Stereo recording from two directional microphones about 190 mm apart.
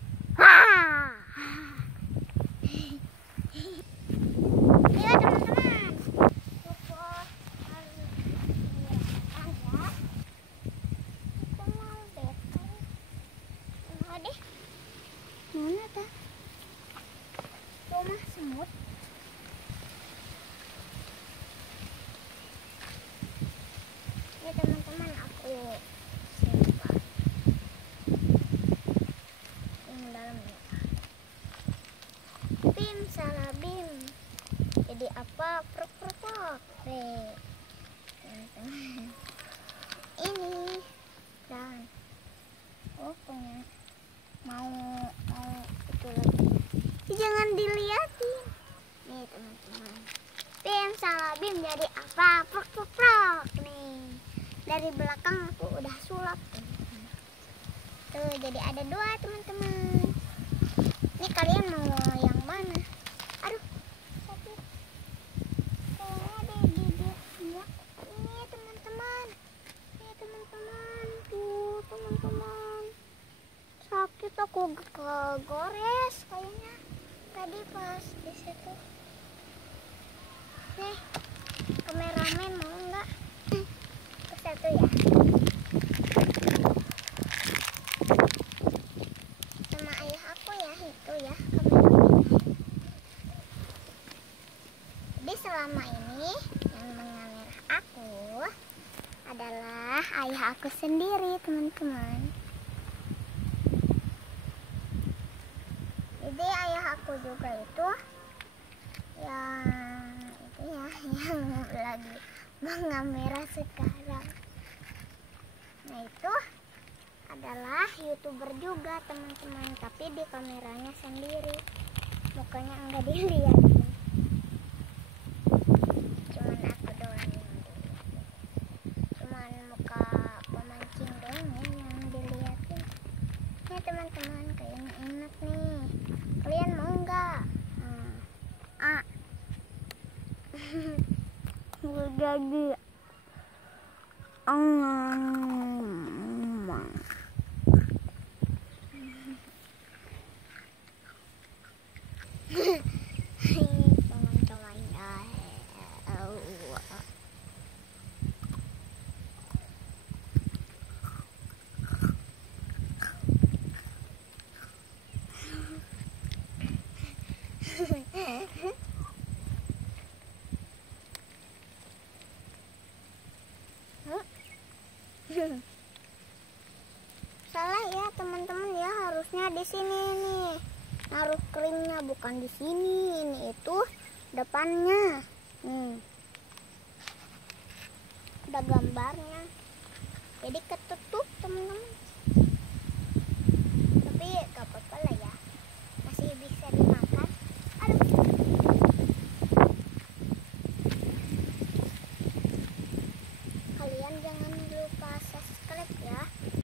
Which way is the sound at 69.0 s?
15° right (ahead or behind).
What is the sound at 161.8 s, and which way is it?
Roaring cats, 15° left (ahead or behind).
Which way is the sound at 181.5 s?
20° left (ahead or behind).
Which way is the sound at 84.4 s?
5° right (ahead or behind).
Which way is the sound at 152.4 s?
5° left (ahead or behind).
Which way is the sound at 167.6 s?
Centre (ahead or behind).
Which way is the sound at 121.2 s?
30° left (ahead or behind).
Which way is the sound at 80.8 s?
5° left (ahead or behind).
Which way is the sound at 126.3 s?
Centre (ahead or behind).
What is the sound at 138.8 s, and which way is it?
Quack, 10° right (ahead or behind).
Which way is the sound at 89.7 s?
5° right (ahead or behind).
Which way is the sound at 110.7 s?
Centre (ahead or behind).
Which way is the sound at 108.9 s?
Centre (ahead or behind).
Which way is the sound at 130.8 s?
5° right (ahead or behind).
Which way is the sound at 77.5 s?
Centre (ahead or behind).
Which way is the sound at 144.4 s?
10° left (ahead or behind).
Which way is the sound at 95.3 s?
Centre (ahead or behind).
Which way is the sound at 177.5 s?
5° left (ahead or behind).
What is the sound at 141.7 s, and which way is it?
Speech, 5° left (ahead or behind).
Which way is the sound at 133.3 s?
Centre (ahead or behind).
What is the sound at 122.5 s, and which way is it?
Speech, 5° right (ahead or behind).